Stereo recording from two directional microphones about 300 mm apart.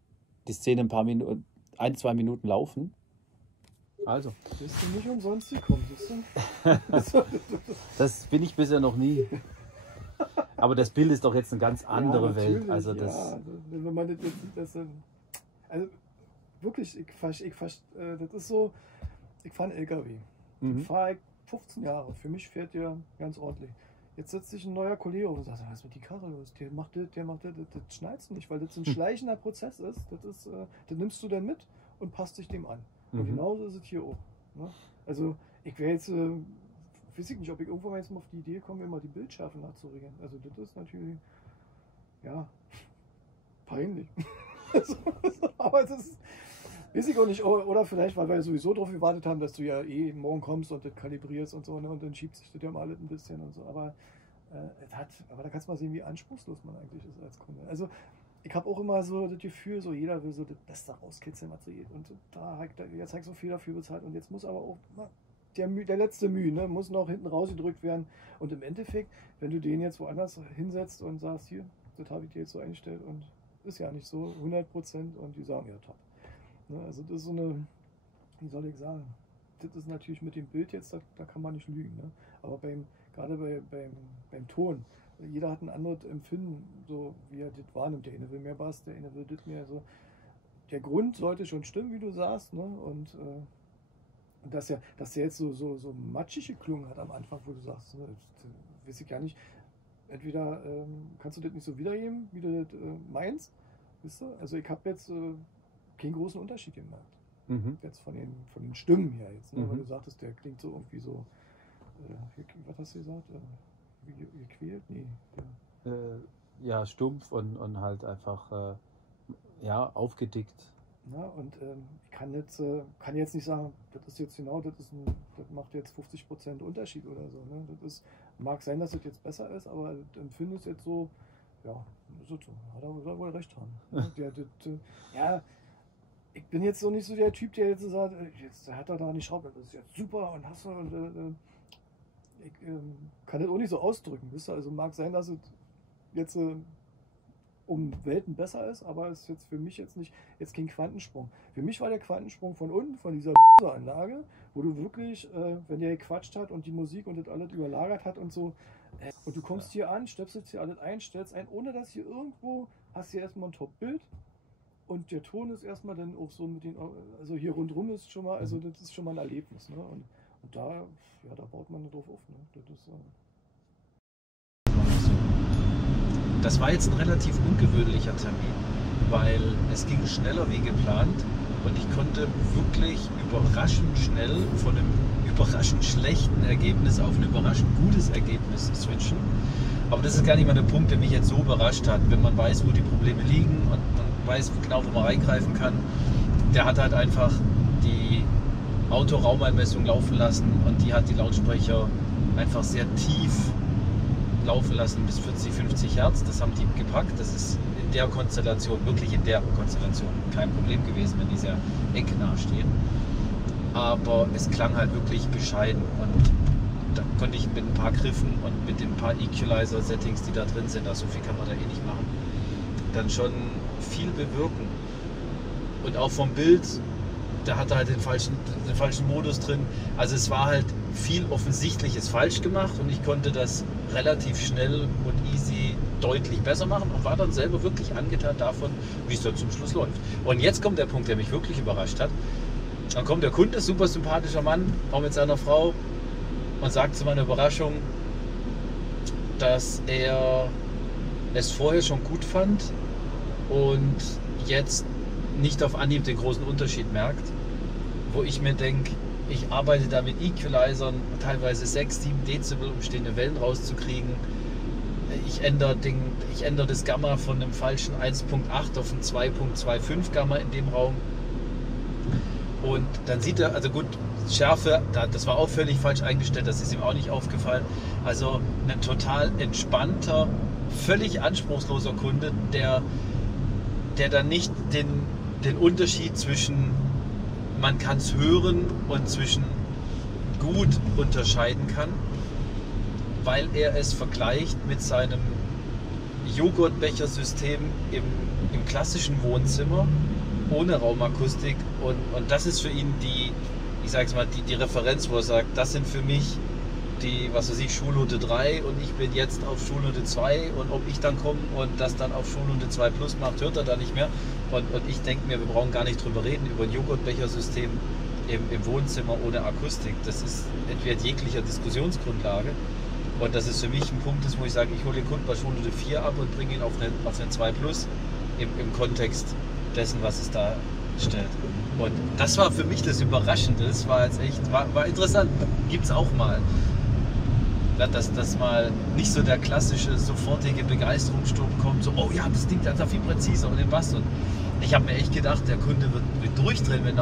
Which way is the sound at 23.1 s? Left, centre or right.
Right.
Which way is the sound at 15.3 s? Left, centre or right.
Right.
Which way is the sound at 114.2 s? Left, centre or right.
Right.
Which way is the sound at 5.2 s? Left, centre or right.
Right.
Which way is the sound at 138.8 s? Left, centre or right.
Right.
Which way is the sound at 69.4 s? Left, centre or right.
Right.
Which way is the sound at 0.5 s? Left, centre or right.
Centre.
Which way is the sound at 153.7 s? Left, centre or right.
Right.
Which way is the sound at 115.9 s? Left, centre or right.
Right.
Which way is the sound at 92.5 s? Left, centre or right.
Right.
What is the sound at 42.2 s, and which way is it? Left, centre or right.
Speech, right.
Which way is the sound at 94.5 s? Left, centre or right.
Right.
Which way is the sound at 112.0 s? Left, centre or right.
Right.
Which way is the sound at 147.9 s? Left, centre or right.
Right.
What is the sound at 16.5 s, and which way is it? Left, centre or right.
Speech, right.